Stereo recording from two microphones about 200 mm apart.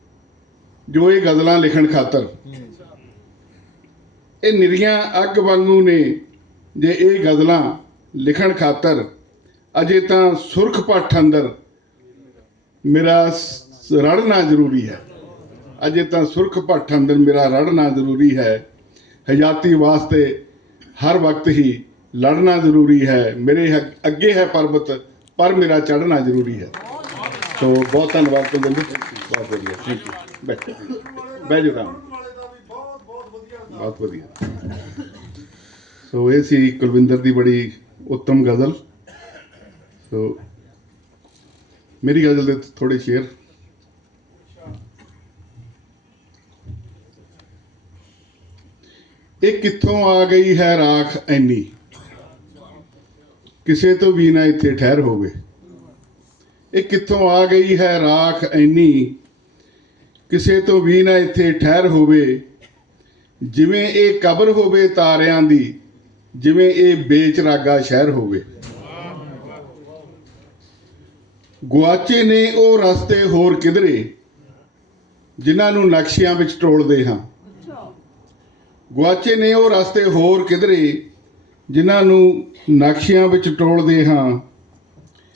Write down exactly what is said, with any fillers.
जो ये गज़लां लिखण खातर ये निरियां अग वांगू ने। जे ये गज़लां लिखण खातर अजे तां सुरख पट अंदर मेरा रड़ना जरूरी है। अजे तां सुरख पट अंदर मेरा रड़ना जरूरी है। हयाती वास्ते हर वक्त ही लड़ना जरूरी है। मेरे अगे है पर्वत पर मेरा चढ़ना जरूरी है। तो बहुत धन्यवाद कुलजिंदर, बहुत वधिया, थैंक यू। बैठो बह जाओ, बहुत वधिया। सो ये सी कुलविंदर की बड़ी उत्तम गज़ल। सो मेरी गज़ल दे थोड़े शेर। एक कित्थों आ गई है राख ऐनी, किसे तो भी ना इत्थे ठहर होवे। एक कित्थों आ गई है राख ऐनी, किसे तो भी ना इत्थे ठहर होवे। जिवें ये कबर होवे तारियां दी, जिवें ये बेचरागा शहर होवे। गुआचे ने वो रस्ते होर किधरे, जिन्हां नूं नक्शियां विच टोलदे हां। गुआचे ने वो रस्ते होर किधरे, जिन्हां नूं नक्शियां विच टोलदे हां।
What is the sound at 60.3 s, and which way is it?
Speech, 60° right (ahead or behind).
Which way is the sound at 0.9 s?
55° right (ahead or behind).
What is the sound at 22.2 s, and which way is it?
A man's voice, 60° right (ahead or behind).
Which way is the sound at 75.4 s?
60° right (ahead or behind).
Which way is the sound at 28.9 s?
45° left (ahead or behind).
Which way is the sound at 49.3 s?
60° right (ahead or behind).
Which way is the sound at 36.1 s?
60° right (ahead or behind).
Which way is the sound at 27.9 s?
60° right (ahead or behind).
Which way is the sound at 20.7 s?
60° right (ahead or behind).